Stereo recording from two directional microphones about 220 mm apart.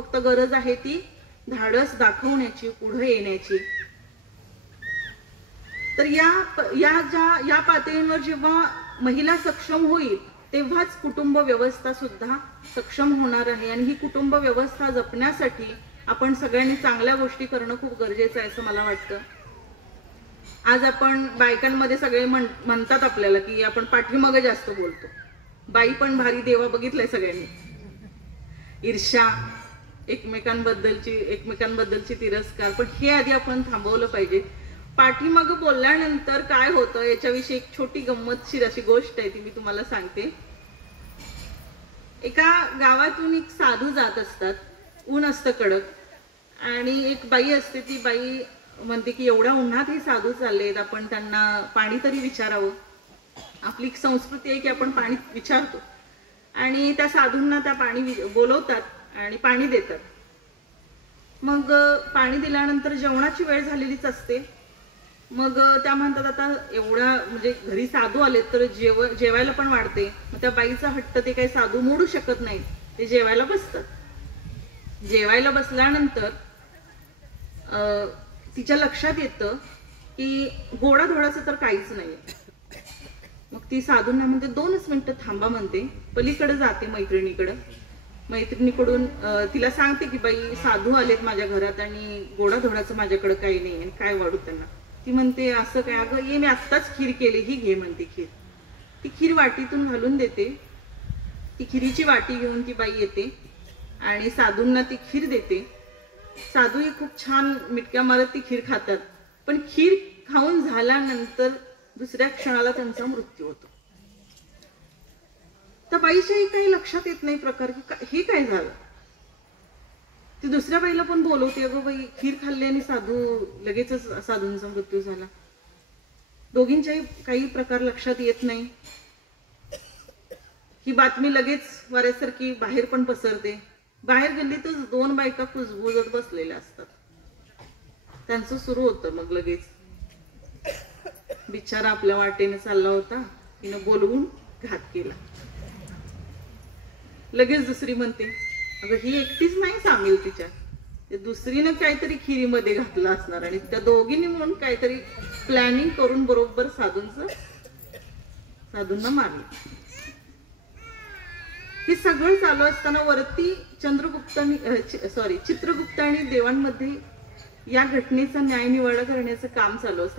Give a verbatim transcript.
फक्त गरज आहे ती धाडस दाखवण्याची, पुढे येण्याची। तर या या ज्या या पातळीवर जेव्हा महिला सक्षम होईल तेव्हाच कुटुंब व्यवस्था सुद्धा सक्षम होणार आहे। आणि ही कुटुंब व्यवस्था जपण्यासाठी आपण सगळ्यांनी चांगल्या गोष्टी करणं खूप गरजेचं आहे असं मला वाटतं। आज आपण बायकांमध्ये सगळे म्हणतात आपल्याला की आपण पाठीमागे जास्त बोलतो, बाई पण भारी देवा बघितलंय सगळ्यांनी, ईर्ष्या, एकमेकांबद्दलची एकमेकांबद्दलची तिरस्कार, पण हे आधी आपण थांबवलं पाहिजे। पाठीमागे बोलल्यानंतर काय होतं याच्याविषयी एक छोटी गंमतशीर अशी गोष्ट आहे ती मी तुम्हाला सांगते। एका गावातून एक साधू जात असतात, ऊन असतं कडक, आणि एक बाई असते, ती बाई म्हणते की एवढ्या उन्हात हे साधू चाललेत, आपण त्यांना पाणी तरी विचारावं। आपली संस्कृती आहे की आपण पाणी विचारतो, आणि त्या साधूंना त्या पाणी बोलवतात आणि पाणी देतात। मग पाणी दिल्यानंतर जेवणाची वेळ झालेलीच असते। मग त्या म्हणतात आता एवढा म्हणजे घरी साधू आलेत तर जेव जेवायला पण वाढते। मग त्या बाईचा हट्ट ते काही साधू मोडू शकत नाहीत, ते जेवायला बसतात। जेवायला बसल्यानंतर अ तिच्या लक्षात येतं की गोडा धोडाचं तर काहीच नाही। मग ती साधूंना म्हणते दोनच मिनिटं थांबा म्हणते, पलीकडे जाते मैत्रिणीकडे, मैत्रिणीकडून तिला सांगते की बाई साधू आलेत माझ्या घरात आणि गोडा धोडाचं माझ्याकडे काही नाही आणि काय वाढू त्यांना। ती म्हणते असं काय, अगं ये मी आत्ताच खीर केली, ही घे म्हणते खीर। ती खीर वाटीतून घालून देते, ती खिरीची वाटी घेऊन ती बाई येते आणि साधूंना ती खीर देते। साधूही खूप छान मिटक्या मारत ती खीर खातात, पण खीर खाऊन झाल्यानंतर दुसऱ्या क्षणाला त्यांचा मृत्यू होतो। त्या बाईच्याही काही लक्षात येत नाही प्रकार की हे काय झालं। ती दुसऱ्या बाईला पण बोलवते, अगं बाई खीर खाल्ली आणि साधू लगेचच साधूंचा मृत्यू झाला। दोघींच्याही काही प्रकार लक्षात येत नाही। ही बातमी लगेच वाऱ्यासारखी बाहेर पण पसरते। बाहेर गल्लीतच दोन बायका कुजबुजत बसलेल्या असतात, त्यांचं सुरू होतं मग लगेच, बिचारा आपल्या वाटेने चालला होता, तिनं बोलवून घात केला। लगेच दुसरी म्हणते अगं ही एकटीच नाही सामील तिच्या, ते दुसरीनं काहीतरी खिरीमध्ये घातलं असणार आणि त्या दोघींनी म्हणून काहीतरी प्लॅनिंग करून बरोबर साधूंचं साधूंना मारलं। हे सगळं चालू असताना वरती चंद्रगुप्तांनी सॉरी चित्रगुप्त आणि देवांमध्ये या घटनेचा न्याय निवाडा करण्याचं काम चालू असतं।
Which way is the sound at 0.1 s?
50° right (ahead or behind).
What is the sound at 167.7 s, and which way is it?
A woman's voice, 50° right (ahead or behind).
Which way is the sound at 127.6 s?
50° right (ahead or behind).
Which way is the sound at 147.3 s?
50° right (ahead or behind).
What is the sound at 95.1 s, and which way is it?
A woman's voice, 50° right (ahead or behind).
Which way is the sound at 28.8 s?
50° right (ahead or behind).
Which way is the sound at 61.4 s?
50° right (ahead or behind).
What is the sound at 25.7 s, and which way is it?
A woman's voice, 50° right (ahead or behind).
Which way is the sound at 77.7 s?
50° right (ahead or behind).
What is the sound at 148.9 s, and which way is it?
A woman's voice, 45° right (ahead or behind).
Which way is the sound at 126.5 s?
50° right (ahead or behind).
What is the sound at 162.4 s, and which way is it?
A woman's voice, 50° right (ahead or behind).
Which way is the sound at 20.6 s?
50° right (ahead or behind).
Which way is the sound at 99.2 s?
50° right (ahead or behind).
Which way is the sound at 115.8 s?
50° right (ahead or behind).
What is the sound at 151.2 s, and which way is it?
A woman's voice, 50° right (ahead or behind).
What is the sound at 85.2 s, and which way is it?
A woman's voice, 50° right (ahead or behind).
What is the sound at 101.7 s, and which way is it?
A woman's voice, 50° right (ahead or behind).